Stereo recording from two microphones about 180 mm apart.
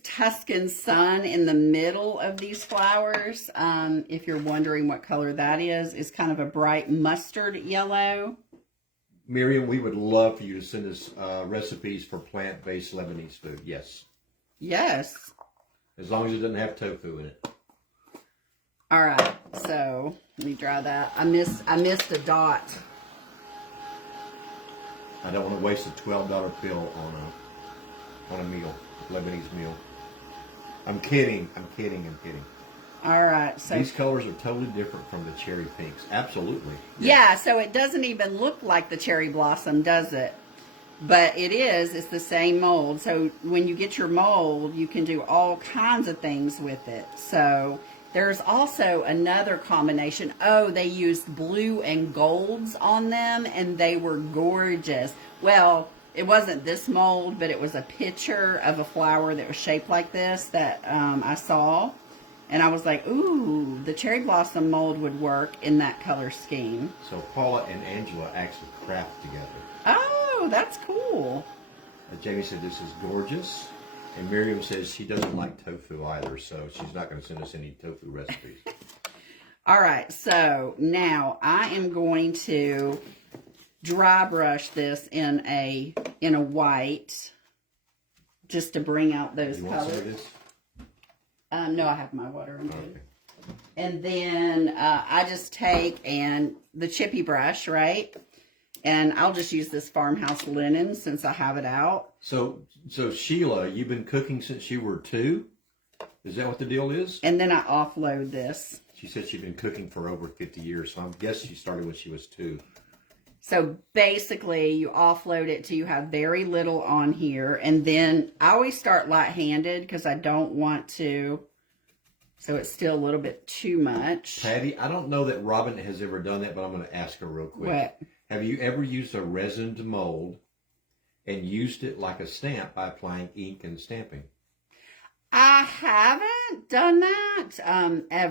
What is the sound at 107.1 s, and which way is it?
Speech, 50° right (ahead or behind).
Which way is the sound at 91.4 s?
45° right (ahead or behind).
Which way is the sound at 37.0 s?
50° right (ahead or behind).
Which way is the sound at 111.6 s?
55° left (ahead or behind).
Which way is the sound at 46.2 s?
50° right (ahead or behind).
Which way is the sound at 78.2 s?
55° right (ahead or behind).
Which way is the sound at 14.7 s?
55° right (ahead or behind).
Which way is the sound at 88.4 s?
45° right (ahead or behind).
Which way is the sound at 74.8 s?
55° left (ahead or behind).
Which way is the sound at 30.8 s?
55° left (ahead or behind).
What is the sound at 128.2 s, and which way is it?
Speech, 55° left (ahead or behind).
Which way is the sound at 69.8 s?
50° right (ahead or behind).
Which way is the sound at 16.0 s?
55° left (ahead or behind).